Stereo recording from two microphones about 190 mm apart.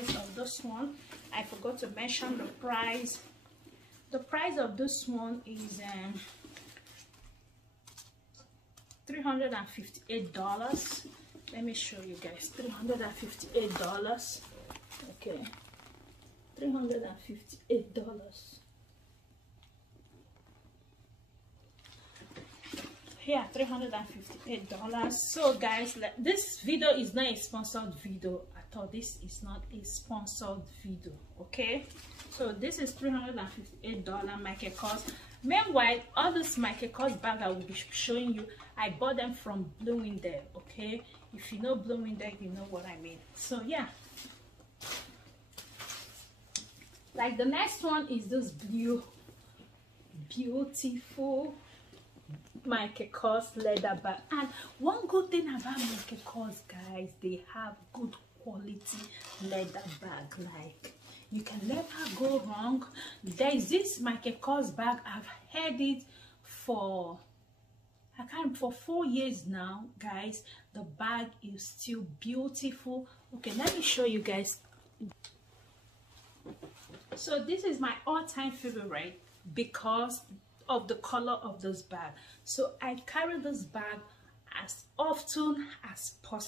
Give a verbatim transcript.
of this one. I forgot to mention the price. The price of this one is um, three hundred fifty-eight dollars. Let me show you guys. three hundred fifty-eight dollars. Okay, three hundred fifty-eight dollars. Yeah, three hundred fifty-eight dollars. So guys, like, this video is not a sponsored video at all. This is not a sponsored video. Okay, so this is three hundred fifty-eight dollars Michael Kors. Meanwhile, all this Michael Kors bag I will be showing you, I bought them from Bloomingdale. Okay, if you know Bloomingdale, you know what I mean. So yeah, like the next one is this blue beautiful Michael Kors leather bag. And one good thing about Michael Kors, guys, they have good quality leather bag. Like, you can never go wrong. There is this Michael Kors bag, I've had it for I can't for four years now, guys. The bag is still beautiful. Okay, let me show you guys. So this is my all-time favorite because of the color of this bag. So I carry this bag as often as possible.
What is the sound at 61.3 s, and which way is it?
Speech, 15° left (ahead or behind).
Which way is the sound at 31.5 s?
5° left (ahead or behind).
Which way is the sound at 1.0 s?
5° left (ahead or behind).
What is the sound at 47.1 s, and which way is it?
Speech, 10° left (ahead or behind).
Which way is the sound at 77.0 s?
5° left (ahead or behind).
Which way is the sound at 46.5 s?
5° left (ahead or behind).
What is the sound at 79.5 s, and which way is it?
Speech, centre (ahead or behind).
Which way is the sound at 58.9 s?
Centre (ahead or behind).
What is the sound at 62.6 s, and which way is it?
A woman's voice, 5° left (ahead or behind).